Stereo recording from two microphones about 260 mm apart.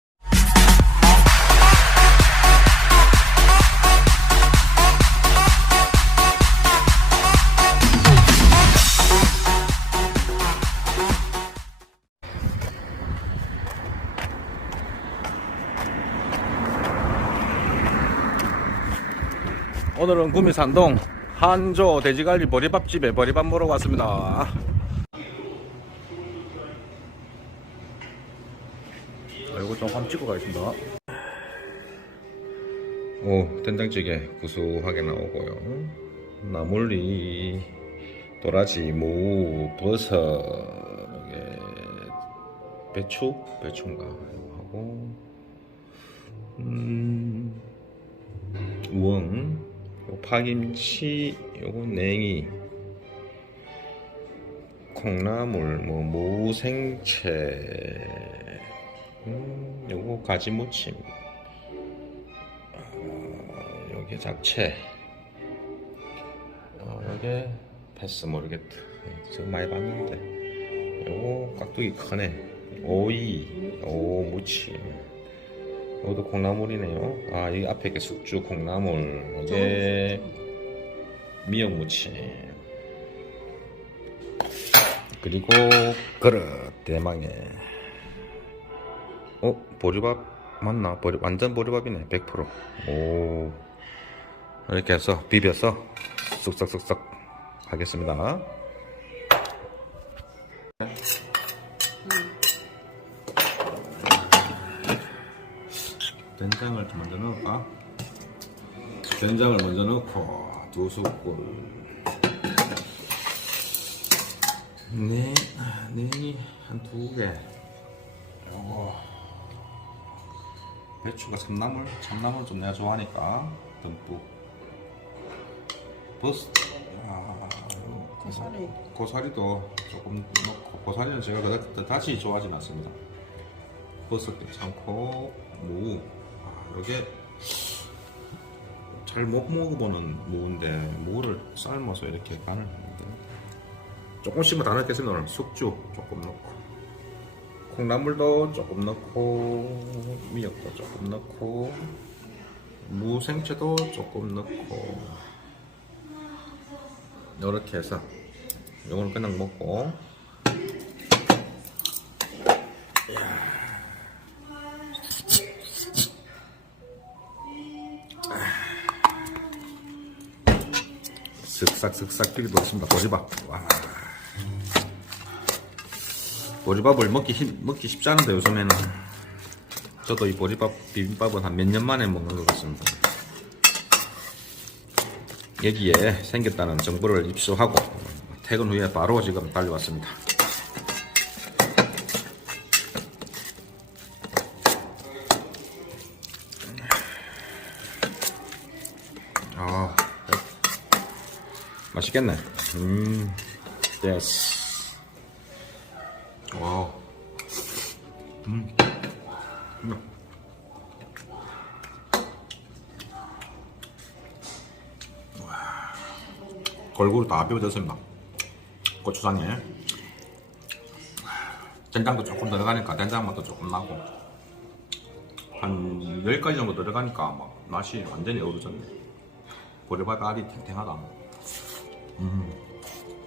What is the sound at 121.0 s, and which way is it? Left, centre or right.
A man's voice, left.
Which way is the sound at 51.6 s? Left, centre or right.
Centre.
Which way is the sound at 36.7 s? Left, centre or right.
Centre.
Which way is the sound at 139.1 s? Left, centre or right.
Left.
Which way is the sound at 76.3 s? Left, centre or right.
Centre.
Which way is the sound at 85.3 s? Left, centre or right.
Centre.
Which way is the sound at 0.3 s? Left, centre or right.
Centre.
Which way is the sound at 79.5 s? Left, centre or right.
Centre.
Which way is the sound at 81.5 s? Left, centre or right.
Centre.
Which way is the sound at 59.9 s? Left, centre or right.
Centre.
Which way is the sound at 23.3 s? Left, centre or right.
Centre.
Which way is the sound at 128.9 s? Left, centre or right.
Left.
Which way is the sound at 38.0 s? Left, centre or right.
Centre.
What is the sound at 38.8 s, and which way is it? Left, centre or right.
Speech, centre.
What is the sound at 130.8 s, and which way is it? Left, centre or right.
A man's voice, left.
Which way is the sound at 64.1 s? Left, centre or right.
Centre.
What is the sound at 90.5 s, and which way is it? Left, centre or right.
Cutlery, centre.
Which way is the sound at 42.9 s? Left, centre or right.
Centre.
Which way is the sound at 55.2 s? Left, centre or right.
Centre.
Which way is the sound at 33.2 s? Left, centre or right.
Centre.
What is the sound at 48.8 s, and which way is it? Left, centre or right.
Speech, centre.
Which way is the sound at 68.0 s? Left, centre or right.
Left.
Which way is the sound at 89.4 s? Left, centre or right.
Centre.